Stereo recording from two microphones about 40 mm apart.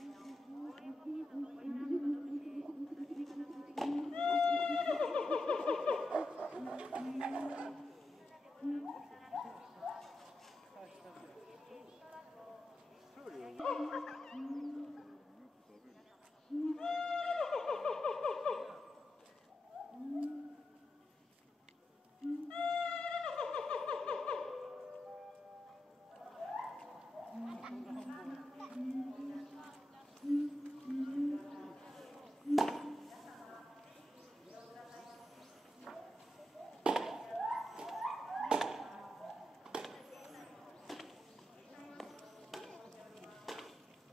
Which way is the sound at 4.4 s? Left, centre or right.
Left.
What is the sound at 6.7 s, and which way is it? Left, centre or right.
Music, right.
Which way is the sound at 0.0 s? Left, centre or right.
Centre.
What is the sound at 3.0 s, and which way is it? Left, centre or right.
Music, centre.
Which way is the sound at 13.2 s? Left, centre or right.
Centre.